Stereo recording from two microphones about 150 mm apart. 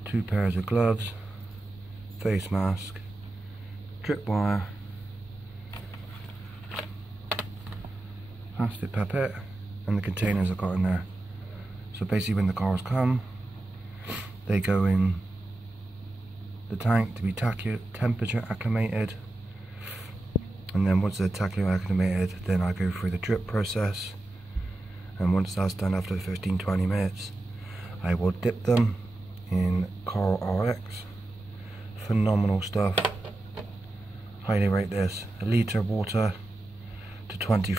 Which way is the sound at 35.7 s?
Centre (ahead or behind).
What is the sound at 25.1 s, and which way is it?
Speech, centre (ahead or behind).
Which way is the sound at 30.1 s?
20° left (ahead or behind).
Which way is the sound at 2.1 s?
5° right (ahead or behind).